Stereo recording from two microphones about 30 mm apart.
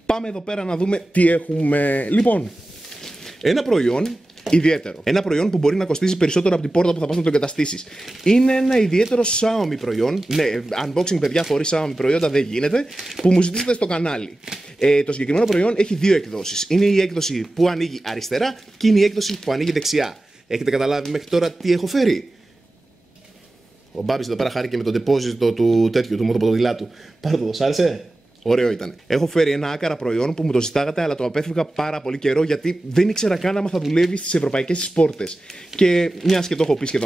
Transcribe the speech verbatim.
Πάμε εδώ πέρα να δούμε τι έχουμε. Λοιπόν, ένα προϊόν ιδιαίτερο. Ένα προϊόν που μπορεί να κοστίζει περισσότερο από την πόρτα που θα πας να το εγκαταστήσεις. Είναι ένα ιδιαίτερο Xiaomi προϊόν. Ναι, unboxing παιδιά χωρίς Xiaomi προϊόντα δεν γίνεται. Που μου ζητήσατε στο κανάλι. Ε, το συγκεκριμένο προϊόν έχει δύο εκδόσεις. Είναι η έκδοση που ανοίγει αριστερά και είναι η έκδοση που ανοίγει δεξιά. Έχετε καταλάβει μέχρι τώρα τι έχω φέρει? Ο Μπάμπης εδώ πέρα χάρηκε με το deposit του τέτοιου, του μοτοποδηλάτου. Πάρε το, σ' άρεσε? Ωραίο ήταν. Έχω φέρει ένα άκαρα προϊόν που μου το ζητάγατε, αλλά το απέφευγα πάρα πολύ καιρό γιατί δεν ήξερα καν άμα θα δουλεύει στις ευρωπαϊκές πόρτες. Και μιας και το έχω πει σχεδόν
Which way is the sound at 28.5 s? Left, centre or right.
Centre.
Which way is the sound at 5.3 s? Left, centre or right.
Left.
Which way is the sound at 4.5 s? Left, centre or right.
Left.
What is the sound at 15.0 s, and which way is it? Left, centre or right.
Speech, left.